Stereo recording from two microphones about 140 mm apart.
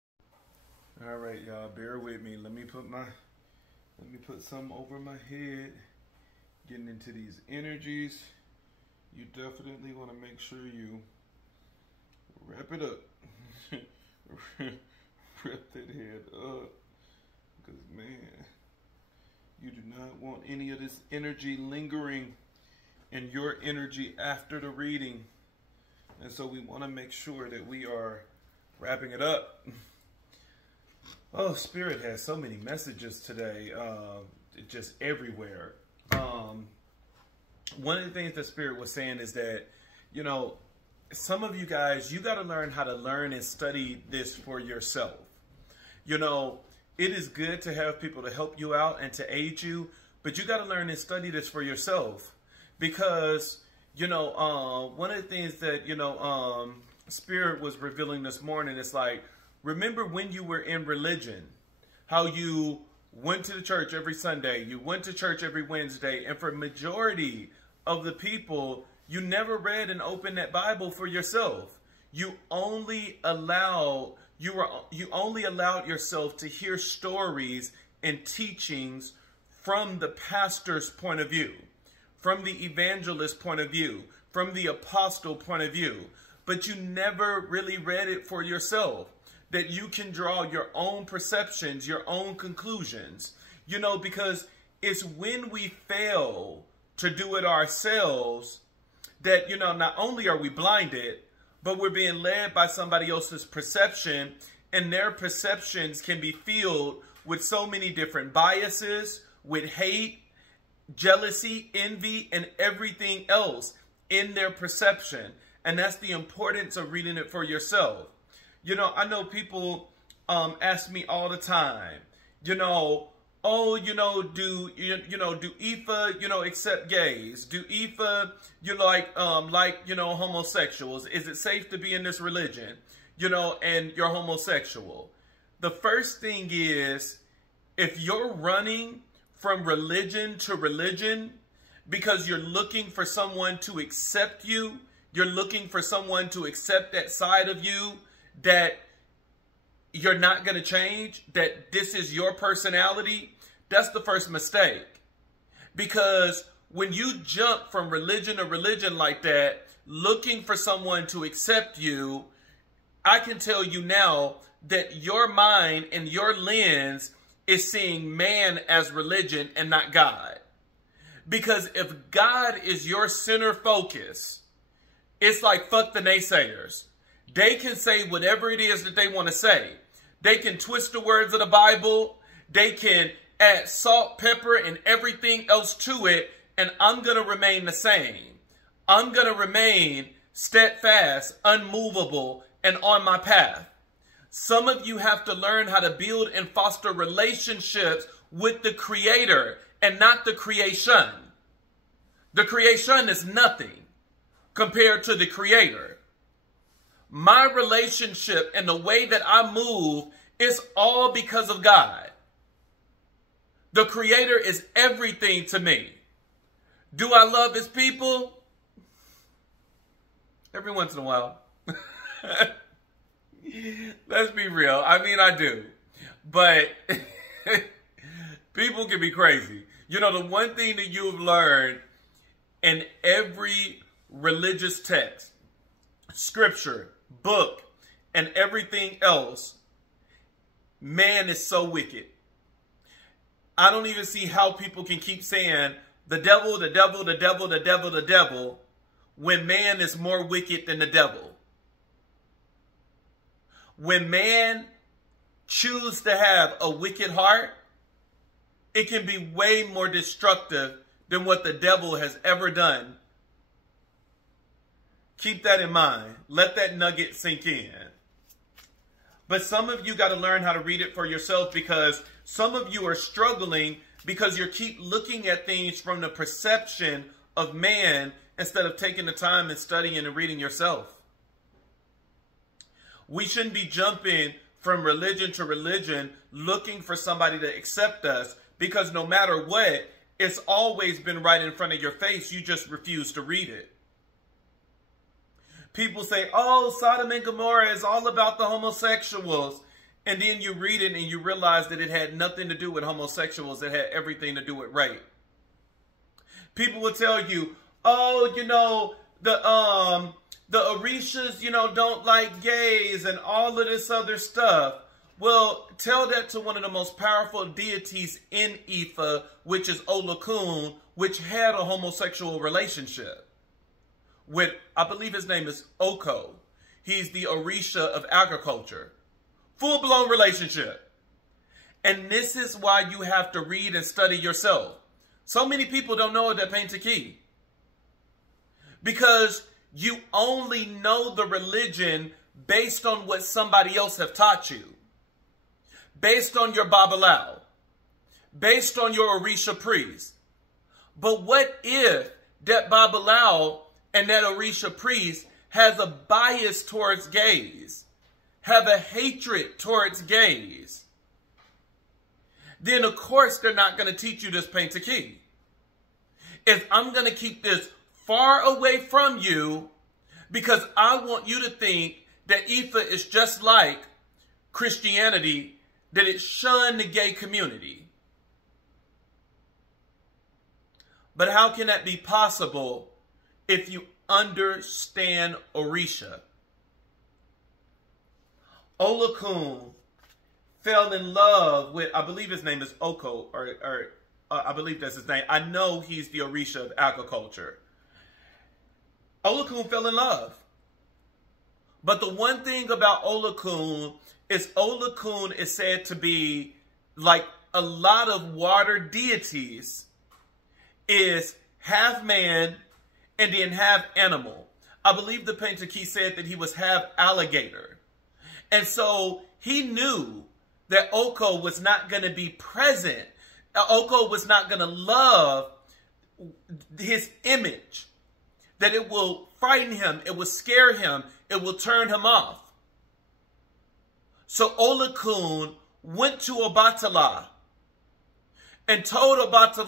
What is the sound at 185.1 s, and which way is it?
A man's voice, 15° right (ahead or behind).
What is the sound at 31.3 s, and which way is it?
A man's voice, 20° right (ahead or behind).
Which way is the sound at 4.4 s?
10° right (ahead or behind).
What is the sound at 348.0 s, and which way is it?
A man's voice, 20° right (ahead or behind).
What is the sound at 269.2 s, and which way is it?
A man's voice, 15° right (ahead or behind).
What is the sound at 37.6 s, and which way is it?
A man's voice, 15° right (ahead or behind).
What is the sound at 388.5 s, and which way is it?
Speech, 15° right (ahead or behind).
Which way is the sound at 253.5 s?
20° right (ahead or behind).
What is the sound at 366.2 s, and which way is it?
A man's voice, 15° right (ahead or behind).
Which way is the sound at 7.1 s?
15° right (ahead or behind).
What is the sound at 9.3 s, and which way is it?
Speech, 15° right (ahead or behind).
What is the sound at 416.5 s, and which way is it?
A man's voice, 15° right (ahead or behind).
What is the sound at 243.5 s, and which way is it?
A man's voice, 20° right (ahead or behind).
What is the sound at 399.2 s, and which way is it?
A man's voice, 15° right (ahead or behind).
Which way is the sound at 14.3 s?
15° right (ahead or behind).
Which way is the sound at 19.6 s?
15° right (ahead or behind).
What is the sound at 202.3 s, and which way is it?
A man's voice, 15° right (ahead or behind).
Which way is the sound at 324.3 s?
15° right (ahead or behind).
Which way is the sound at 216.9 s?
15° right (ahead or behind).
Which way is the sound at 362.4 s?
15° right (ahead or behind).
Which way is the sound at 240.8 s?
20° right (ahead or behind).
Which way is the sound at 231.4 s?
20° right (ahead or behind).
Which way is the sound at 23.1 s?
10° right (ahead or behind).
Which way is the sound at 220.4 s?
15° right (ahead or behind).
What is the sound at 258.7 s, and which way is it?
A man's voice, 15° right (ahead or behind).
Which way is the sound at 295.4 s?
15° right (ahead or behind).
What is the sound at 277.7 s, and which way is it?
A man's voice, 15° right (ahead or behind).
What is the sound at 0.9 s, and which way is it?
Speech, 15° right (ahead or behind).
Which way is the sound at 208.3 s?
15° right (ahead or behind).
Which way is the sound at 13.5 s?
15° right (ahead or behind).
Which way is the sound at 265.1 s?
15° right (ahead or behind).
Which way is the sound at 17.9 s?
15° right (ahead or behind).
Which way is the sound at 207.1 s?
20° right (ahead or behind).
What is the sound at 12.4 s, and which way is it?
Speech, 10° right (ahead or behind).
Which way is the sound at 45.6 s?
15° right (ahead or behind).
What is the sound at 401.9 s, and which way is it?
A man's voice, 20° right (ahead or behind).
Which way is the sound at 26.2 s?
15° right (ahead or behind).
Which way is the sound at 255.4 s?
15° right (ahead or behind).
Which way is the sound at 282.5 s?
15° right (ahead or behind).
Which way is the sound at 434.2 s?
20° right (ahead or behind).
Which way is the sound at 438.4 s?
20° right (ahead or behind).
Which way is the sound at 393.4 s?
15° right (ahead or behind).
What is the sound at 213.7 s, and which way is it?
A man's voice, 20° right (ahead or behind).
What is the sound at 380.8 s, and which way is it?
A man's voice, 15° right (ahead or behind).